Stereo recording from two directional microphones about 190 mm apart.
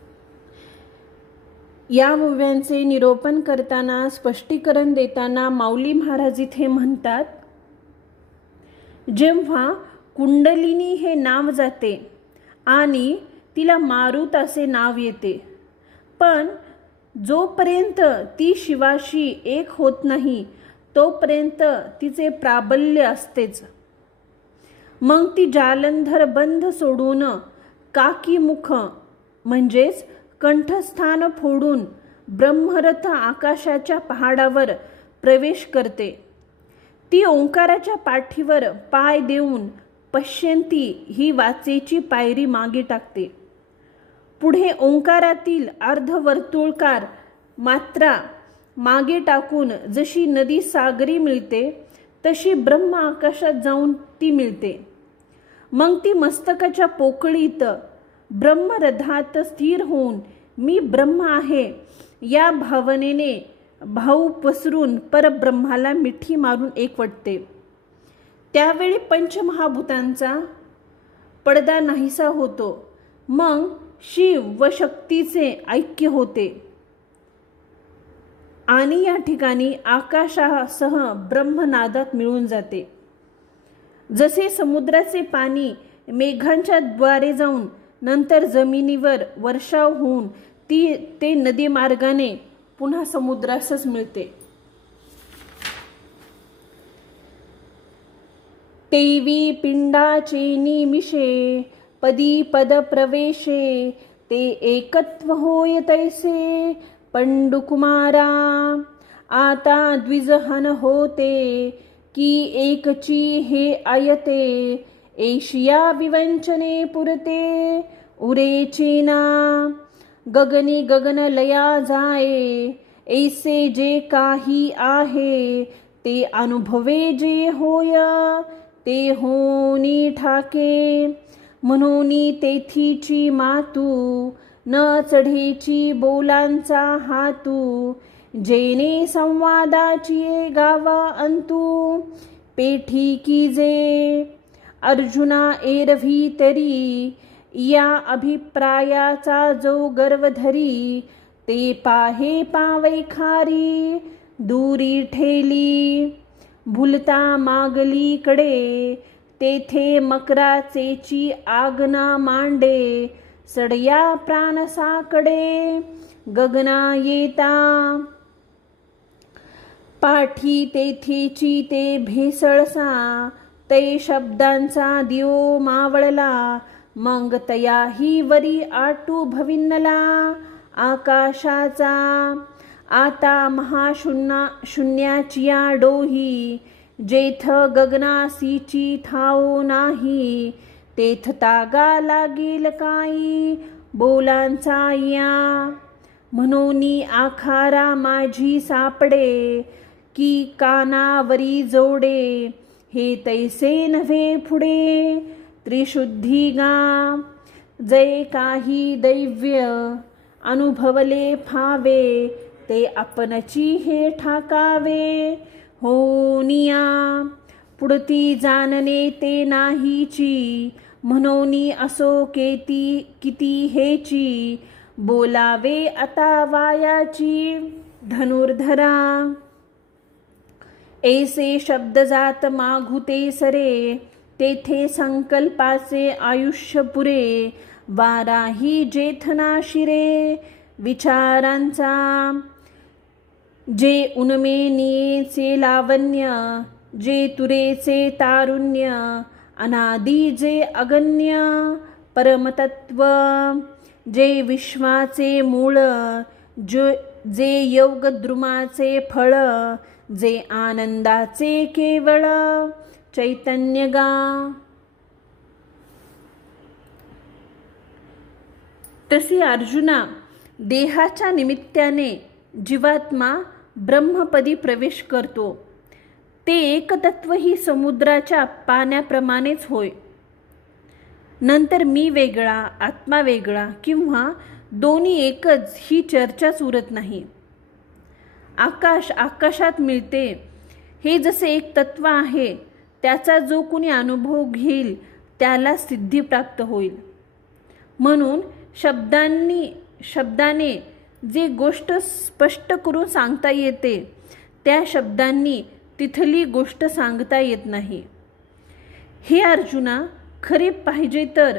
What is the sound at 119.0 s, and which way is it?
Music, 30° left (ahead or behind).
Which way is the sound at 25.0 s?
40° left (ahead or behind).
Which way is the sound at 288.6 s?
45° left (ahead or behind).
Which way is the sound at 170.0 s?
35° left (ahead or behind).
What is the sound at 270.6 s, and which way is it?
A woman's voice, 50° left (ahead or behind).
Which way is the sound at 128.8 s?
30° left (ahead or behind).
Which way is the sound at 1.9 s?
40° left (ahead or behind).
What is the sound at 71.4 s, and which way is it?
A woman's voice, 45° left (ahead or behind).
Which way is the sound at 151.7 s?
30° left (ahead or behind).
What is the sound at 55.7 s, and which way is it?
A woman's voice, 45° left (ahead or behind).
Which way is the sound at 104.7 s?
30° left (ahead or behind).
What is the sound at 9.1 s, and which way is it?
A woman's voice, 35° left (ahead or behind).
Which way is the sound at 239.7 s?
40° left (ahead or behind).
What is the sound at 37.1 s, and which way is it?
A woman's voice, 40° left (ahead or behind).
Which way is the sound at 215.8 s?
35° left (ahead or behind).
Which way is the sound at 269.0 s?
25° left (ahead or behind).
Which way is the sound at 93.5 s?
30° left (ahead or behind).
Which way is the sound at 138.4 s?
30° left (ahead or behind).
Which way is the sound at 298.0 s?
40° left (ahead or behind).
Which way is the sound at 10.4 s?
40° left (ahead or behind).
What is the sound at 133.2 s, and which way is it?
Speech, 30° left (ahead or behind).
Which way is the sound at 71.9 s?
45° left (ahead or behind).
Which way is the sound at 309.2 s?
50° left (ahead or behind).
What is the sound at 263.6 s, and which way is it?
Music, 30° left (ahead or behind).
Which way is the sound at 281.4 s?
45° left (ahead or behind).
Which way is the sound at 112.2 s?
30° left (ahead or behind).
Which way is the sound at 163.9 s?
35° left (ahead or behind).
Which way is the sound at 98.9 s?
25° left (ahead or behind).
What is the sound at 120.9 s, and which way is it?
Speech, 30° left (ahead or behind).